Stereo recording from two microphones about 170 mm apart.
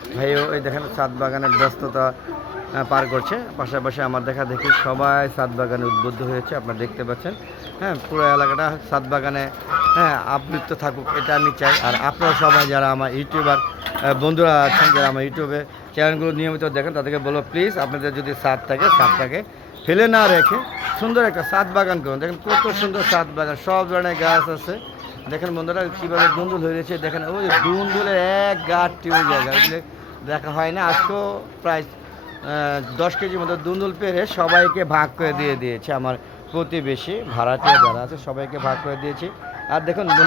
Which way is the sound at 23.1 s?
Centre (ahead or behind).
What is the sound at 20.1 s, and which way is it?
Speech, centre (ahead or behind).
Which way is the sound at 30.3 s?
Centre (ahead or behind).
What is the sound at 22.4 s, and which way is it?
Speech, 30° right (ahead or behind).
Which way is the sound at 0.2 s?
10° right (ahead or behind).